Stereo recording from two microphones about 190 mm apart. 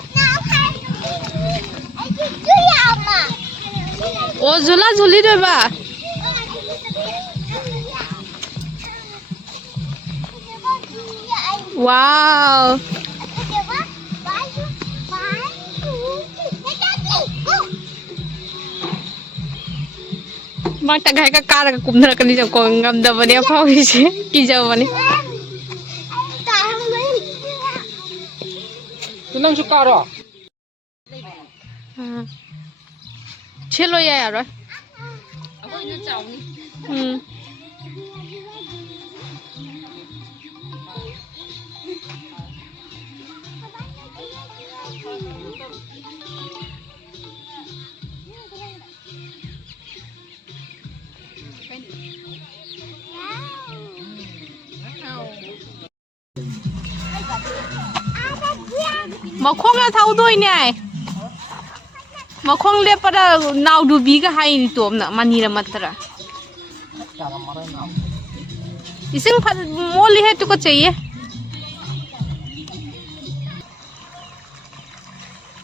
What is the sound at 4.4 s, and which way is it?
Speech, 5° right (ahead or behind).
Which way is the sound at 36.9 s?
5° left (ahead or behind).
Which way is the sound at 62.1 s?
Centre (ahead or behind).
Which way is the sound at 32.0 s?
5° right (ahead or behind).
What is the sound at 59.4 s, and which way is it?
Speech, 5° left (ahead or behind).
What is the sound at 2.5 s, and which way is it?
Children playing, 5° right (ahead or behind).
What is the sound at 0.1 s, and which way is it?
Children playing, 15° right (ahead or behind).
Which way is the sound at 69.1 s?
Centre (ahead or behind).